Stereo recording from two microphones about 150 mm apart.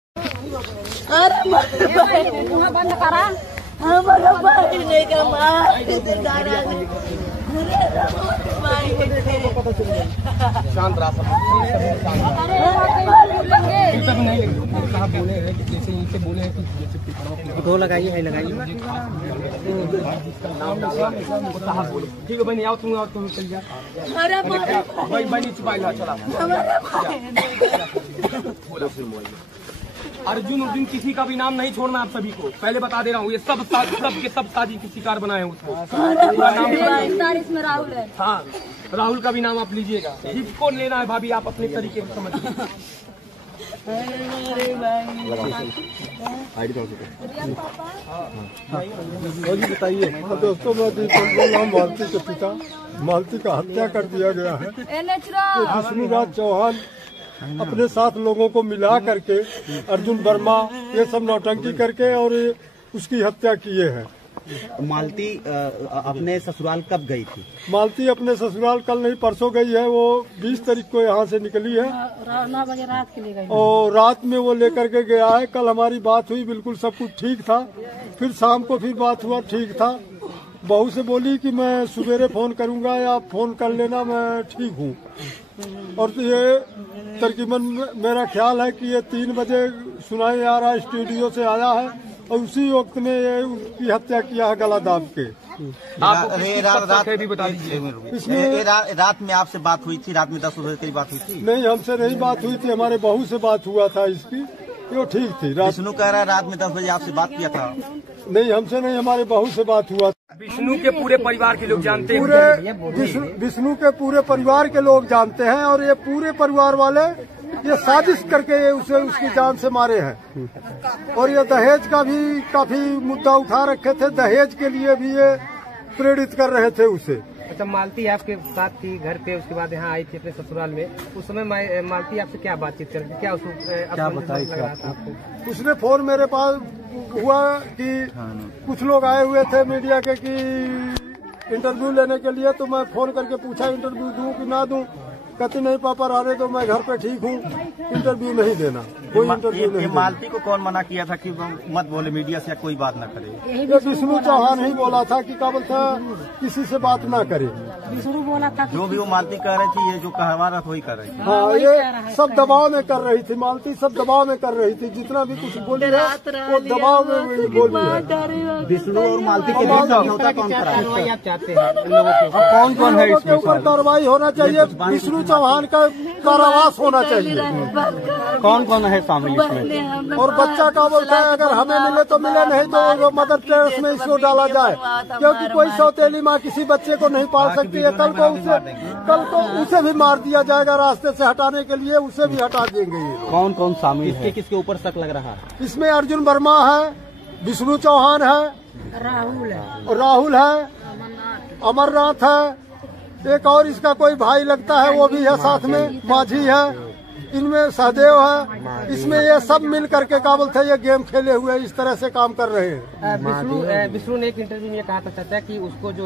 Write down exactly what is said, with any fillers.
अरे बंद करा हमारा भाई नहीं का मार दादा शांत रहा सब नहीं साहब बोले हैं कि जैसे इनसे बोले हैं कि जैसे दो लगाइए है लगाइए साहब बोले ठीक है बहनी आओ तुम आओ तुम चल जा अरे भाई बहनी छुपा लो चला बोला फिर मोबाइल अर्जुन अर्जुन किसी का भी नाम नहीं छोड़ना आप सभी को पहले बता दे रहा हूँ ये सब सब के सब साजी की शिकार बनाए हैं उसको इसमें राहुल है हाँ राहुल का भी नाम आप लीजिएगा जिसको लेना है भाभी आप अपने तरीके से समझिए बताइए दोस्तों मालती के पिता मालती का हत्या कर दिया गया है विष्णुराज चौहान अपने साथ लोगों को मिला करके अर्जुन वर्मा ये सब नौटंकी करके और उसकी हत्या किए हैं। मालती अपने ससुराल कब गई थी? मालती अपने ससुराल कल नहीं परसों गई है। वो बीस तारीख को यहाँ से निकली है नौ बजे रात के लिए गई और रात में वो लेकर के गया है। कल हमारी बात हुई बिल्कुल सब कुछ ठीक था। फिर शाम को फिर बात हुआ ठीक था। बहू से बोली कि मैं सवेरे फोन करूंगा या फोन कर लेना मैं ठीक हूँ। और तो ये तकरीबन मेरा ख्याल है कि ये तीन बजे सुनाई आ रहा स्टूडियो से आया है और उसी वक्त में ये उसकी हत्या किया है गला दाब के। आप रात रात भी बता दीजिए इसमें रा, रात में आपसे बात हुई थी? रात में दस बजे की बात हुई थी? नहीं हमसे नहीं बात हुई थी हमारे बहू से बात हुआ था इसकी वो ठीक थी। विष्णु कह रहा है रात में दस बजे आपसे बात किया था? नहीं हमसे नहीं हमारे बहू से बात हुआ था। विष्णु के पूरे परिवार के लोग जानते हैं पूरे विष्णु के पूरे परिवार के लोग जानते हैं और ये पूरे परिवार वाले ये साजिश करके उसे उसकी जान से मारे हैं। और ये दहेज का भी काफी मुद्दा उठा रखे थे। दहेज के लिए भी ये प्रेरित कर रहे थे उसे। अच्छा मालती आपके साथ थी घर पे उसके बाद यहाँ आई थी अपने ससुराल में उस समय मालती आपसे क्या बातचीत कर रही थी? क्या उसको क्या बताई लग रहा था आपको? उसने फोन मेरे पास हुआ कि कुछ लोग आए हुए थे मीडिया के कि इंटरव्यू लेने के लिए। तो मैं फोन करके पूछा इंटरव्यू दूं कि ना दूं? कहती नहीं पापा रहने तो मैं घर पे ठीक हूँ इंटरव्यू नहीं देना कोई इंटरव्यू नहीं। मालती को कौन मना किया था कि मत बोले मीडिया से कोई बात ना करे? ये विष्णु चौहान ही बोला था कि काबल था किसी से बात ना करे। विष्णु बोला था जो भी वो मालती कह रही थी ये जो कहवा रहा वही कर रही थी। हाँ ये सब दबाव में कर रही थी मालती सब दबाव में कर रही थी। जितना भी कुछ बोली है वो दबाव में बोली है। विष्णु और मालती के बीच कौन चाहते हैं कौन कौन है इसके ऊपर कार्रवाई होना चाहिए। विष्णु चौहान का कारावास होना चाहिए। कौन कौन है शामिल इसमें? और बच्चा का बोलता है अगर हमें मिले तो मिले नहीं तो मदर टेरेस में इसको डाला जाए क्योंकि कोई सौतेली माँ किसी बच्चे को नहीं पाल सकती है। कल को उसे कल को उसे भी मार दिया जाएगा रास्ते से हटाने के लिए उसे भी हटा देंगे। कौन कौन शामिल है? किसके ऊपर शक लग रहा है? इसमें अर्जुन वर्मा है विष्णु चौहान है राहुल है राहुल है अमरनाथ है एक और इसका कोई भाई लगता है वो भी है साथ में माझी है इनमें सहदेव है। इसमें ये सब मिल करके काबल थे ये गेम खेले हुए इस तरह से काम कर रहे हैं। विष्णु विष्णु ने एक इंटरव्यू में कहा था चाचा कि उसको जो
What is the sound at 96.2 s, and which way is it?
A man's voice, 30° left (ahead or behind).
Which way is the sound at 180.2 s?
15° right (ahead or behind).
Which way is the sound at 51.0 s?
75° left (ahead or behind).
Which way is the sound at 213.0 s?
20° right (ahead or behind).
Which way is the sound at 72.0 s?
60° right (ahead or behind).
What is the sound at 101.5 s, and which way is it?
Speech, centre (ahead or behind).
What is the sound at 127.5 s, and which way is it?
Speech, 30° right (ahead or behind).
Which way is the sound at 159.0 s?
10° left (ahead or behind).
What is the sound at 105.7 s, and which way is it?
A man's voice, 25° left (ahead or behind).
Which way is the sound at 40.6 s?
5° left (ahead or behind).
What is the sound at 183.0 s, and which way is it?
Speech, 15° right (ahead or behind).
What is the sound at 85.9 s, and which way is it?
Speech, 10° right (ahead or behind).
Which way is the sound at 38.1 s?
15° left (ahead or behind).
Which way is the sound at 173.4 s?
15° right (ahead or behind).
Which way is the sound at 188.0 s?
10° left (ahead or behind).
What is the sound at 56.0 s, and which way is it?
A man's voice, 15° right (ahead or behind).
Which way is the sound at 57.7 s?
15° right (ahead or behind).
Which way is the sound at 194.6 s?
45° left (ahead or behind).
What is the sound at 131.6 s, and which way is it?
Speech, 20° right (ahead or behind).